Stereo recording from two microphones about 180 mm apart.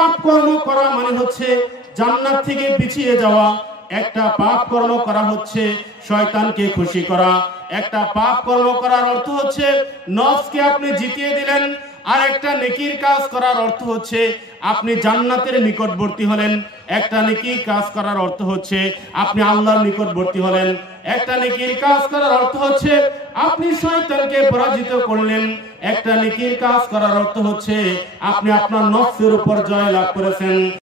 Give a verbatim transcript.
পাপ কর্ম করা মানে হচ্ছে জান্নাত থেকে পিছিয়ে যাওয়া। একটা পাপ কর্ম করা হচ্ছে শয়তানকে খুশি করা। একটা পাপ কর্ম করার অর্থ হচ্ছে নফসকে আপনি জিতিয়ে দিলেন। আর একটা নেকির কাজ করার অর্থ হচ্ছে আপনি জান্নাতের নিকটবর্তী হলেন। একটা নেকির কাজ করার অর্থ হচ্ছে আপনি আল্লাহর নিকটবর্তী হলেন। একটা নেকির কাজ করার অর্থ হচ্ছে আপনি শয়তানকে পরাজিত করলেন। একটা নেকির কাজ করার অর্থ হচ্ছে আপনি আপনার নফসের উপর জয় লাভ করেছেন।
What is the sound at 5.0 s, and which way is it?
A man's voice, centre (ahead or behind).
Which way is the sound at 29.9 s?
25° left (ahead or behind).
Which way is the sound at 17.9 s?
Centre (ahead or behind).